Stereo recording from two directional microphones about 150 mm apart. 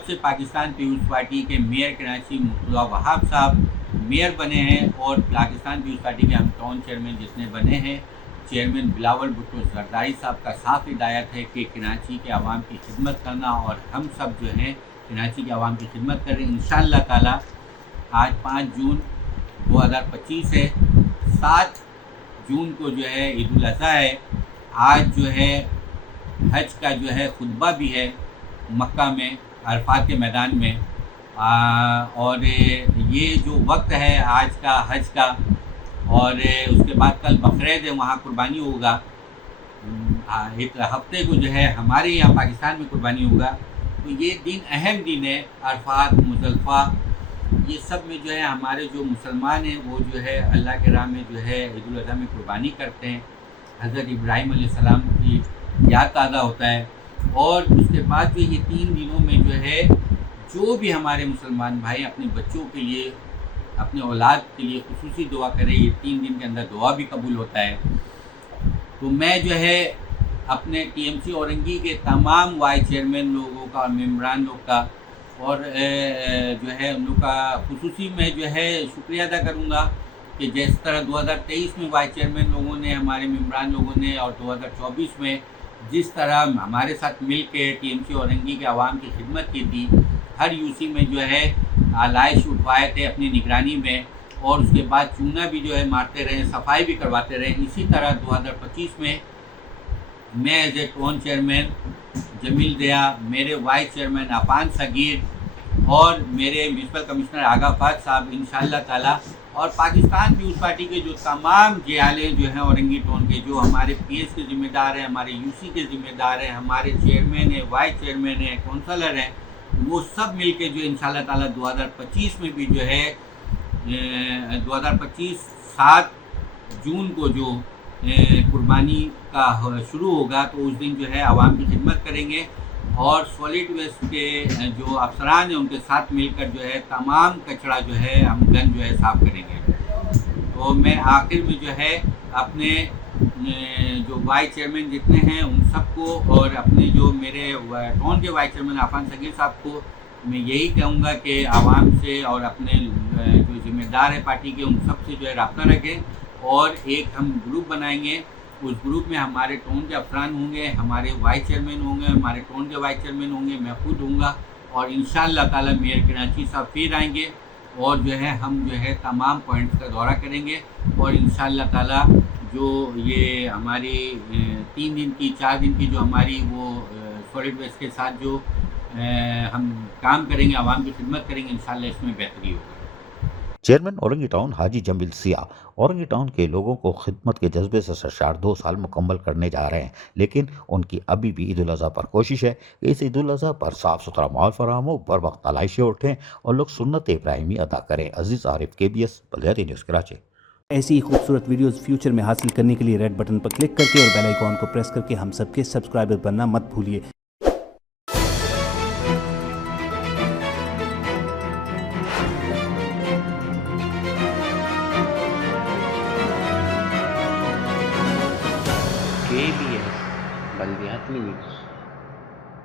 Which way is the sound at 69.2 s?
Centre (ahead or behind).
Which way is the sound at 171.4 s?
5° right (ahead or behind).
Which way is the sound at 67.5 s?
Centre (ahead or behind).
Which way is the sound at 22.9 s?
Centre (ahead or behind).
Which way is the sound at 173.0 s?
5° right (ahead or behind).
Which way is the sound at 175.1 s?
5° right (ahead or behind).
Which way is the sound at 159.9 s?
5° right (ahead or behind).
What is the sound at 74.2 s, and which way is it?
A man's voice, centre (ahead or behind).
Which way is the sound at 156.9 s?
Centre (ahead or behind).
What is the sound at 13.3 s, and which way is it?
A man's voice, centre (ahead or behind).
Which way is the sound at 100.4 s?
Centre (ahead or behind).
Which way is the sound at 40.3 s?
5° right (ahead or behind).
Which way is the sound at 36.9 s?
Centre (ahead or behind).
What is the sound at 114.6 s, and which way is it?
A man's voice, 5° right (ahead or behind).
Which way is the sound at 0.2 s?
Centre (ahead or behind).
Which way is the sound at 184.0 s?
45° right (ahead or behind).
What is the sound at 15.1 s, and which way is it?
A man's voice, centre (ahead or behind).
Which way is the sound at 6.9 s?
Centre (ahead or behind).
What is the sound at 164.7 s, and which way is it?
Speech, 5° right (ahead or behind).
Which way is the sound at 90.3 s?
Centre (ahead or behind).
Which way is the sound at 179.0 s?
5° right (ahead or behind).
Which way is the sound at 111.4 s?
Centre (ahead or behind).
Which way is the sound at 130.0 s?
5° right (ahead or behind).